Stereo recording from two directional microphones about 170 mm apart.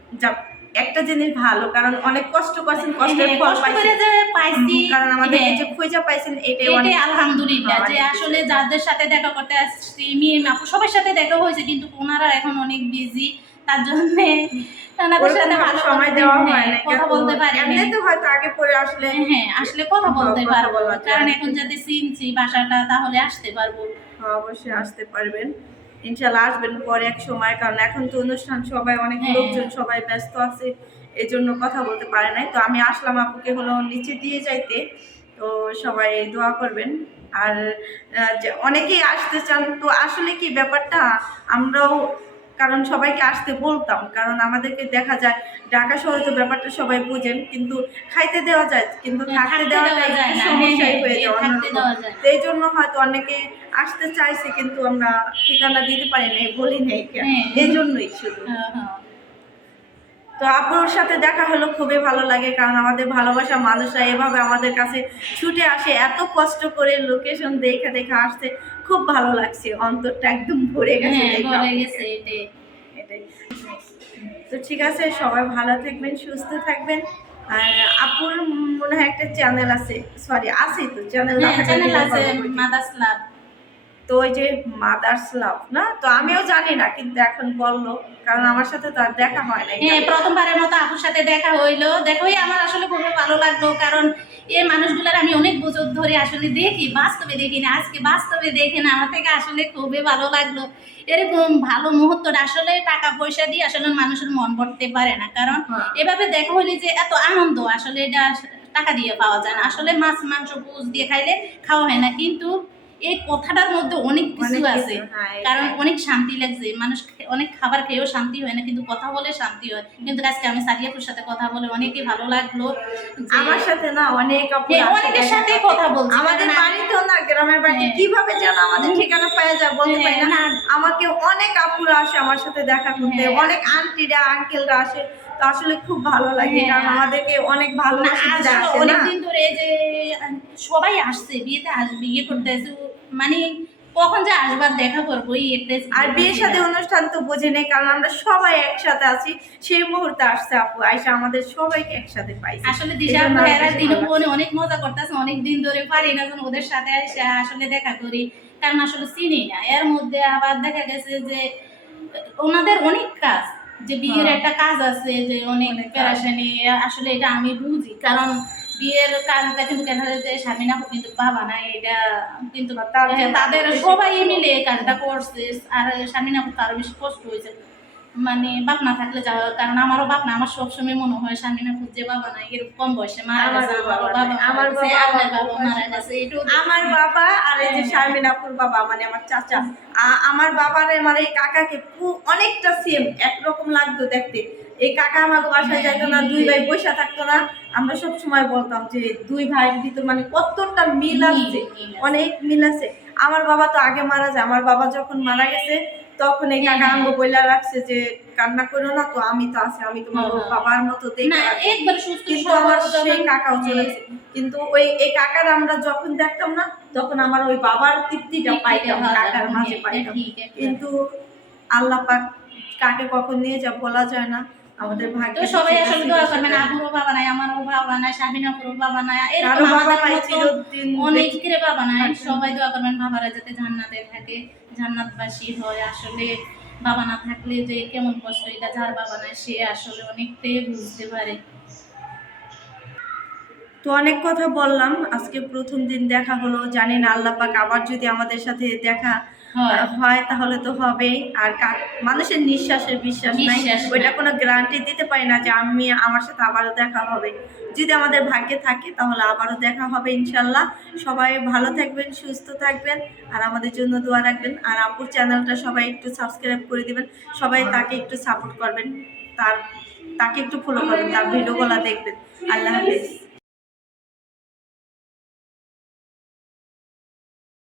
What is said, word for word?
যাক একটা জিনিস ভালো, কারণ অনেক কষ্ট করছেন, কষ্টের ফল পাইছি, কারণ আমাদের যে খুঁজে পাইছেন এটাই অনেক আলহামদুলিল্লাহ। যে আসলে যাদের সাথে দেখা করতে আসছি মিম আপু সবার সাথে দেখা হয়েছে, কিন্তু ওনারা এখন অনেক বিজি, তার জন্য ওনাদের সাথে ভালো সময় দেওয়া হয় না, কথা বলতে পারি এমনিতে হয়তো আগে পরে আসলে হ্যাঁ আসলে কথা বলতে পারবো, কারণ এখন যদি চিনছি ভাষাটা তাহলে আসতে পারবো। হ্যাঁ অবশ্যই আসতে পারবেন, ইনশাল্লাহ আসবেন পরে এক সময়, কারণ এখন তো অনুষ্ঠান সবাই অনেক লোকজন সবাই ব্যস্ত আছে, এই জন্য কথা বলতে পারে নাই। তো আমি আসলাম আপুকে হলো নিচে দিয়ে যাইতে, তো সবাই দোয়া করবেন। আর অনেকেই আসতে চান, তো আসলে কি ব্যাপারটা আমরাও কারণ সবাইকে আসতে বলতাম, কারণ আমাদেরকে দেখা যায় ঢাকা শহরে তো ব্যাপারটা সবাই বুঝেন, কিন্তু খাইতে দেওয়া যায় কিন্তু থাকতে দেওয়াটা সমস্যাই হয়ে যায়, এই জন্য হয়তো অনেকে আসতে চাইছে কিন্তু আমরা ঠিকানা দিতে পারি নাই, বলি নাই, এই জন্যই শুধু। তো আপুর সাথে দেখা হলো খুবই ভালো লাগে, কারণ আমাদের ভালোবাসা মানুষরা এভাবে আমাদের কাছে ছুটে আসে, এত কষ্ট করে লোকেশন দেখে দেখে আসছে, খুব ভালো লাগছে, অন্তরটা একদম ভরে গেছে এটাই এটাই। তো ঠিক আছে, সবাই ভালো থাকবেন, সুস্থ থাকবেন। আর আপুর মনে হয় একটা চ্যানেল আছে, সরি আছেই তো চ্যানেল আছে মাদার্স লাভ, তো ওই যে মাদার্স লাভ না, তো আমিও জানি না কিন্তু এখন বললো, কারণ আমার সাথে তো আর দেখা হয় না। হ্যাঁ প্রথমবারের মতো আপুর সাথে দেখা হইলো, দেখা হয়ে আমার আসলে খুবই ভালো লাগলো, কারণ এই মানুষগুলোর আমি অনেক বছর ধরে আসলে দেখি, বাস্তবে দেখি না, আজকে বাস্তবে দেখে না আমার থেকে আসলে খুবই ভালো লাগলো। এরকম ভালো মুহূর্তটা আসলে টাকা পয়সা দিয়ে আসলে মানুষের মন ভরতে পারে না, কারণ এভাবে দেখা হইলে যে এত আনন্দ আসলে এটা টাকা দিয়ে পাওয়া যায় না, আসলে মাছ মাংস পুষ দিয়ে খাইলে খাওয়া হয় না, কিন্তু এই কথাটার মধ্যে অনেক কিছু আছে, কারণ অনেক শান্তি লাগছে, মানুষ অনেক খাবার খেয়েও শান্তি হয় না, কিন্তু কথা বলে শান্তি হয়। কিন্তু আজকে আমি সাদিয়াপুর সাথে কথা বলে অনেকই ভালো লাগলো, আমার সাথে না অনেক অনেকের সাথে কথা বলছি, আমাদের বাড়িতেও না গ্রামের বাড়ি কিভাবে যেন আমাদের ঠিকানা পাওয়া যায় বলতে পারি না, আমাকে অনেক আপুরা আসে আমার সাথে দেখা করতে, অনেক আন্টিরা আঙ্কেলরা আসে, তো আসলে খুব ভালো লাগে, কারণ আমাদেরকে অনেক ভালো অনেকদিন ধরে যে সবাই আসছে বিয়েতে আসবে ইয়ে করতে আসে, মানে কখন যে আসবার দেখা করবো, আর বিয়ের সাথে অনুষ্ঠান তো বোঝে নেই, কারণ আমরা সবাই একসাথে আছি, সেই মুহূর্তে আসছে আপু আইসা আমাদের সবাইকে একসাথে পাইছে। আসলে দিশা ভাইয়ার দিনও অনেক মজা করতেছে, অনেক দিন ধরে পারি না যেন ওদের সাথে এসে আসলে দেখা করি, কারণ আসলে চিনি না, এর মধ্যে আবার দেখা গেছে যে ওনাদের অনেক কাজ, যে বিয়ের একটা কাজ আছে, যে অনেক প্যারাশানি, আসলে এটা আমি বুঝি, কারণ বিয়ের কাজটা কিন্তু কেন যে স্বামীনা কিন্তু বাবা না, এটা কিন্তু তাদের সবাই মিলে এই কাজটা করছে, আর স্বামীনা আরো বেশি কষ্ট হয়েছে, মানে বাপ না থাকলে যাওয়া, কারণ আমারও বাপ না, আমার সবসময় মনে হয় স্বামীনা খুঁজছে বাবা না, এরকম কম বয়সে মারা গেছে, আমারও বাবা আমার বাবা মারা গেছে, আমার বাবা আর এই যে স্বামীনাপুর বাবা মানে আমার চাচা, আমার বাবার মানে এই কাকাকে অনেকটা সেম একরকম লাগতো দেখতে, এই কাকা আমাকে বাসায় যাইতো না, দুই ভাই বসে থাকতো না, আমরা সব সময় বলতাম যে দুই ভাইয়ের ভিতর মানে কতটা মিল আছে, অনেক মিল আছে। আমার বাবা তো আগে মারা যায়, আমার বাবা যখন মারা গেছে তখন এই কাকা আঙ্গ বইলা রাখছে যে কান্না করো না, তো আমি তো আছি, আমি তোমার বাবার মতো দেখি, কিন্তু আমার সেই কাকাও চলেছে, কিন্তু ওই এই কাকার আমরা যখন দেখতাম না তখন আমার ওই বাবার তৃপ্তিটা পাইতাম, কাকার মাঝে পাইতাম, কিন্তু আল্লাহ পাক কাকে কখন নিয়ে যা বলা যায় না, আমাদের ভাগ্য। সবাই আসলে দোয়া করবেন, আপুরও বাবা নাই, আমারও বাবা নাই, শাবিনাপুরও বাবা নাই, এরকম আমাদের অনেকের বাবা নাই, সবাই দোয়া করবেন বাবারা যাতে জান্নাতে থাকে, জান্নাতবাসী হয়। আসলে বাবা না থাকলে যে কেমন কষ্ট, এটা যার বাবা নাই সে আসলে অনেকটাই বুঝতে পারে। তো অনেক কথা বললাম, আজকে প্রথম দিন দেখা হলো, জানি না আল্লাহ পাক আবার যদি আমাদের সাথে দেখা হয় তাহলে তো হবে, আর মানুষের নিঃশ্বাসের বিশ্বাস নাই, ওইটা কোনো গ্যারান্টি দিতে পারি না যে আমি আমার সাথে আবারও দেখা হবে, যদি আমাদের ভাগ্যে থাকে তাহলে আবারও দেখা হবে ইনশাল্লাহ। সবাই ভালো থাকবেন, সুস্থ থাকবেন, আর আমাদের জন্য দোয়া রাখবেন, আর আপুর চ্যানেলটা সবাই একটু সাবস্ক্রাইব করে দিবেন, সবাই তাকে একটু সাপোর্ট করবেন, তার তাকে একটু ফলো করবেন, তার ভিডিওগুলো দেখবেন। আল্লাহ হাফেজ।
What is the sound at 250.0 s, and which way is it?
A woman's voice, 15° left (ahead or behind).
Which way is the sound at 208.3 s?
15° left (ahead or behind).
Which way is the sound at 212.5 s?
20° left (ahead or behind).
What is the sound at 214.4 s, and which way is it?
A woman's voice, 15° left (ahead or behind).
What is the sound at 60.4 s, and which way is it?
A woman's voice, 15° left (ahead or behind).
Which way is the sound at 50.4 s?
10° right (ahead or behind).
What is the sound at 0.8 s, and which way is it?
A woman's voice, 10° left (ahead or behind).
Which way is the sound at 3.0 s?
10° right (ahead or behind).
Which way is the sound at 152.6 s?
10° right (ahead or behind).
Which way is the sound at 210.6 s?
20° left (ahead or behind).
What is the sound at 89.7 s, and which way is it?
A woman's voice, 10° right (ahead or behind).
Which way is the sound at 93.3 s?
10° right (ahead or behind).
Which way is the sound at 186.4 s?
25° left (ahead or behind).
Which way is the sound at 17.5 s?
15° left (ahead or behind).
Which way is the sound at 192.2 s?
10° left (ahead or behind).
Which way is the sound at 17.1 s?
10° right (ahead or behind).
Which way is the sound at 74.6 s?
10° left (ahead or behind).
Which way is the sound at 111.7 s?
5° right (ahead or behind).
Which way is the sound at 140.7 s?
5° right (ahead or behind).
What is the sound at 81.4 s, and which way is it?
A woman's voice, 10° right (ahead or behind).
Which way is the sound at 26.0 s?
15° left (ahead or behind).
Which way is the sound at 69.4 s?
15° left (ahead or behind).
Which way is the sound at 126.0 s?
25° left (ahead or behind).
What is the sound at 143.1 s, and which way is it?
A woman's voice, 5° right (ahead or behind).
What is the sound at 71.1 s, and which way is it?
A woman's voice, 10° right (ahead or behind).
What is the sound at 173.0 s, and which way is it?
A woman's voice, 10° right (ahead or behind).